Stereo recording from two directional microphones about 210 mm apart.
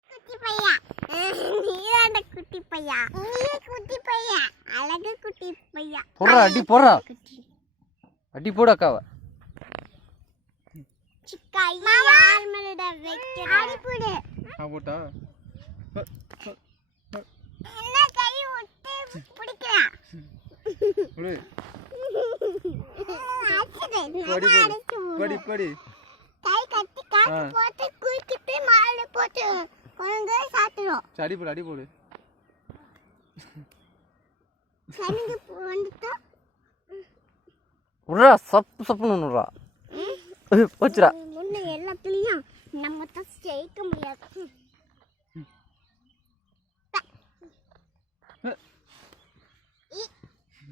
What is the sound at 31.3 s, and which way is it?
Speech, 40° right (ahead or behind).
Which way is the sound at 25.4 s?
40° right (ahead or behind).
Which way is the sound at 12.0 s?
25° right (ahead or behind).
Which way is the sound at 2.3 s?
15° right (ahead or behind).